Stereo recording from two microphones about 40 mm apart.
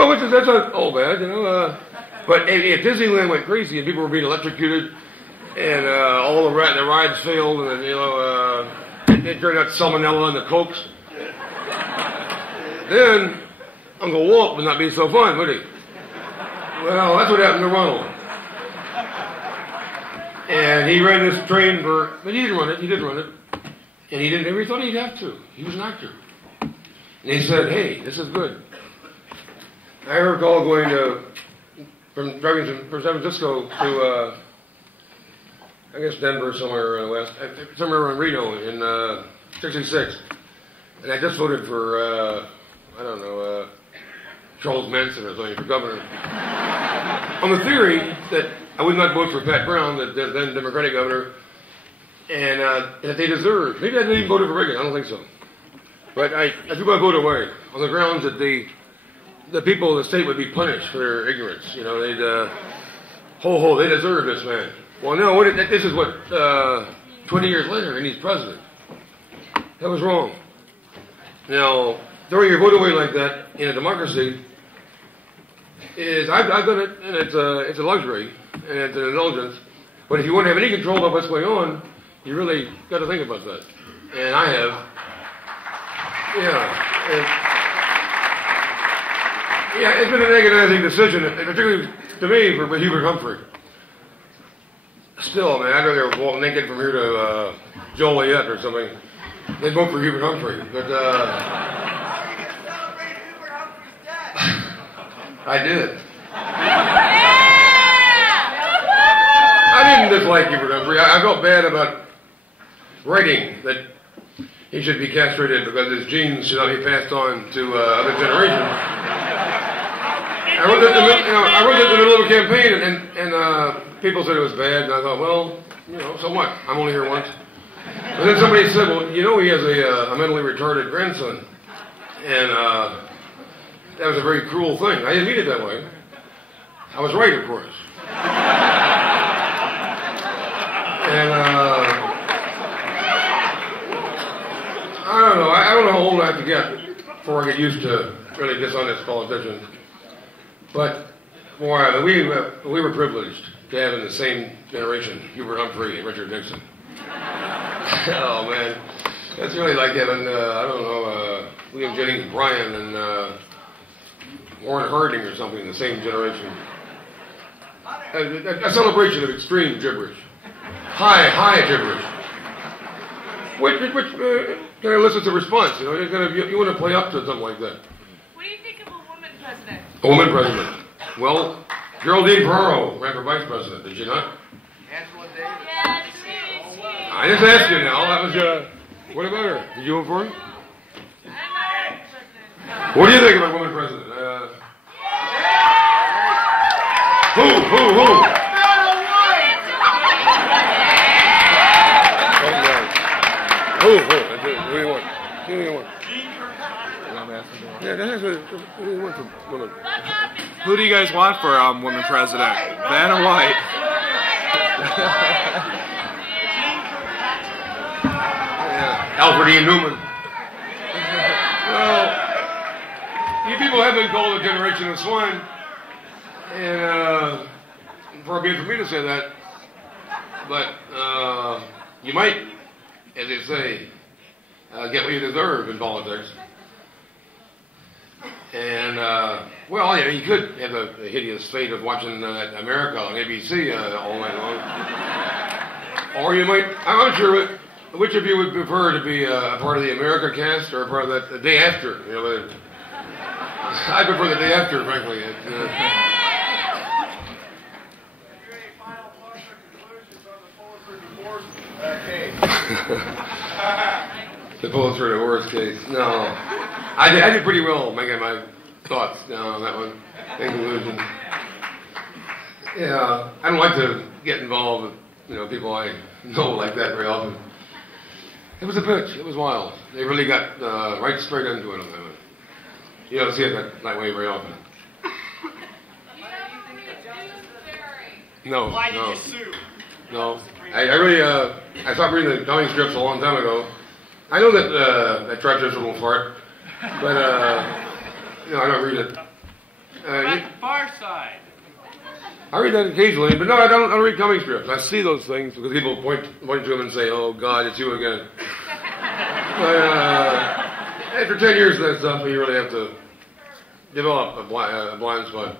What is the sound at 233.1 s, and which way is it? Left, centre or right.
A man's voice, right.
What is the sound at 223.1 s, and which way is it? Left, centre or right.
A man's voice, right.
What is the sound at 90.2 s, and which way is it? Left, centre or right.
A man's voice, right.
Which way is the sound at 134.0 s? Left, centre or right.
Right.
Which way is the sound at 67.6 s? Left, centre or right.
Right.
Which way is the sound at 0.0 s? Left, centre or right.
Right.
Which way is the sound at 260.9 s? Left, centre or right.
Right.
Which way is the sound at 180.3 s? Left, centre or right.
Right.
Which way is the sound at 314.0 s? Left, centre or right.
Right.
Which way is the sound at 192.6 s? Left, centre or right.
Right.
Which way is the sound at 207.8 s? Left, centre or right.
Right.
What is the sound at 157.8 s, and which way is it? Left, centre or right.
Speech, right.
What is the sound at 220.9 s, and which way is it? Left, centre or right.
Crowd, right.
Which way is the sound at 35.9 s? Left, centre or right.
Right.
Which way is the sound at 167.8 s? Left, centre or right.
Right.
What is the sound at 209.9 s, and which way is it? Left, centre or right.
Speech, right.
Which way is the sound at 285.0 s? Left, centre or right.
Right.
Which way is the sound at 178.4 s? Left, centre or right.
Right.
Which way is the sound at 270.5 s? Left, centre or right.
Right.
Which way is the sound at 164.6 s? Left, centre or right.
Right.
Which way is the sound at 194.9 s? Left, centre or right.
Right.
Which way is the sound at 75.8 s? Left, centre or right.
Right.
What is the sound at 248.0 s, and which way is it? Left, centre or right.
A man's voice, right.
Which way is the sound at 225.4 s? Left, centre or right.
Right.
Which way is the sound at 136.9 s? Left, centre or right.
Right.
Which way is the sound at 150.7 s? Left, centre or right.
Right.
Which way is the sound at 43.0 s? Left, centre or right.
Right.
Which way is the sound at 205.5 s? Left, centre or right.
Right.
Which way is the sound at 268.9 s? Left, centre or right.
Right.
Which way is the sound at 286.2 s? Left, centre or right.
Right.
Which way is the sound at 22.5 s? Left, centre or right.
Right.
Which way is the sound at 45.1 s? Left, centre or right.
Right.